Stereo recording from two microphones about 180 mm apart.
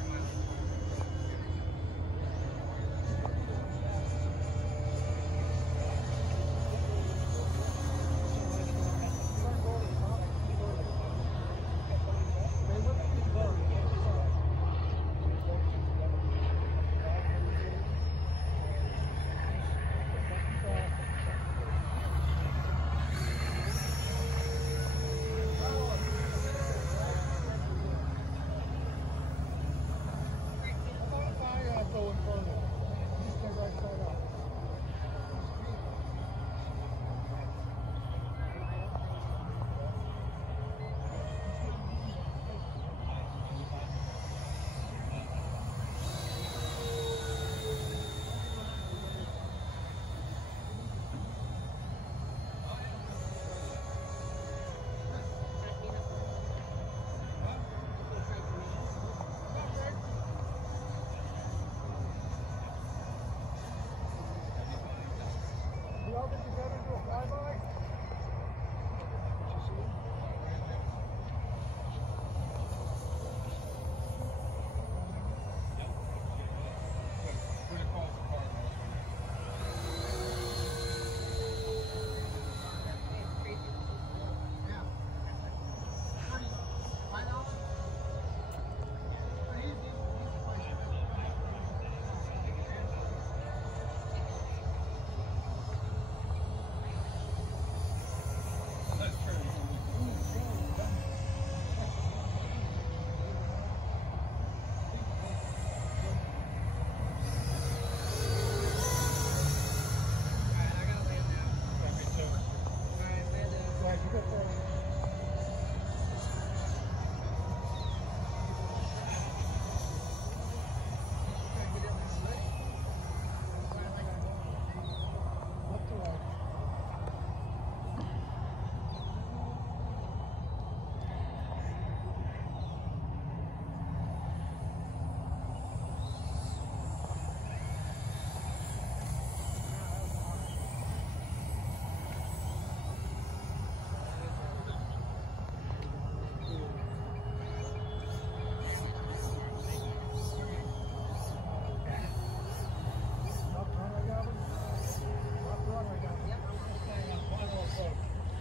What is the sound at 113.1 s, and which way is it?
Vehicle, 65° right (ahead or behind).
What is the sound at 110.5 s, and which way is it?
Vehicle, 65° right (ahead or behind).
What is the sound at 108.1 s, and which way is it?
Vehicle, centre (ahead or behind).